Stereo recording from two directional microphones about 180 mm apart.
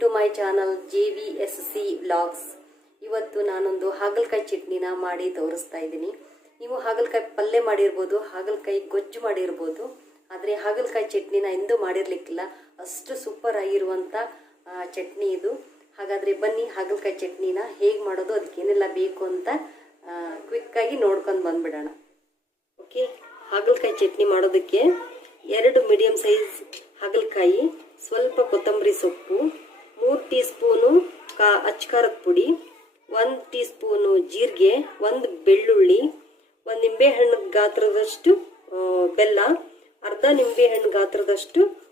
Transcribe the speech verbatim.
To my channel J V S C vlogs. ಇವತ್ತು ನಾನೊಂದು ಹಾಗಲಕಾಯಿ ಚಟ್ನಿನ ಮಾಡಿ ತೋರಿಸ್ತಾ ಇದ್ದೀನಿ. ನೀವು ಹಾಗಲಕಾಯಿ ಪಲ್ಯ ಮಾಡಿರ್ಬೋದು, ಹಾಗಲಕಾಯಿ ಗೊಜ್ಜು ಮಾಡಿರ್ಬೋದು, ಆದರೆ ಹಾಗಲಕಾಯಿ ಚಟ್ನಿನ ಎಂದೂ ಮಾಡಿರ್ಲಿಕ್ಕಿಲ್ಲ. ಅಷ್ಟು ಸೂಪರ್ ಆಗಿರುವಂಥ ಚಟ್ನಿ ಇದು. ಹಾಗಾದರೆ ಬನ್ನಿ ಹಾಗಲಕಾಯಿ ಚಟ್ನಿನ ಹೇಗೆ ಮಾಡೋದು, ಅದಕ್ಕೇನೆಲ್ಲ ಬೇಕು ಅಂತ ಕ್ವಿಕ್ಕಾಗಿ ನೋಡ್ಕೊಂಡು ಬಂದ್ಬಿಡೋಣ. ಓಕೆ, ಹಾಗಲಕಾಯಿ ಚಟ್ನಿ ಮಾಡೋದಕ್ಕೆ ಎರಡು ಮೀಡಿಯಮ್ ಸೈಜ್ ಹಾಗಲಕಾಯಿ, ಸ್ವಲ್ಪ ಕೊತ್ತಂಬರಿ ಸೊಪ್ಪು, ಮೂರು ಟೀ ಸ್ಪೂನು ಕಾ ಅಚ್ಕಾರದ ಪುಡಿ, ಒಂದು ಟೀ ಸ್ಪೂನು ಜೀರಿಗೆ, ಒಂದು ಬೆಳ್ಳುಳ್ಳಿ, ಒಂದು ನಿಂಬೆಹಣ್ಣು ಗಾತ್ರದಷ್ಟು ಬೆಲ್ಲ, ಅರ್ಧ ನಿಂಬೆಹಣ್ಣು ಗಾತ್ರದಷ್ಟು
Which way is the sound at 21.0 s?
Centre (ahead or behind).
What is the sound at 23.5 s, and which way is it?
A woman's voice, 40° left (ahead or behind).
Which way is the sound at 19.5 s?
Centre (ahead or behind).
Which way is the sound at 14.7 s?
Centre (ahead or behind).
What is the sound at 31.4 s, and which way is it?
A woman's voice, 35° left (ahead or behind).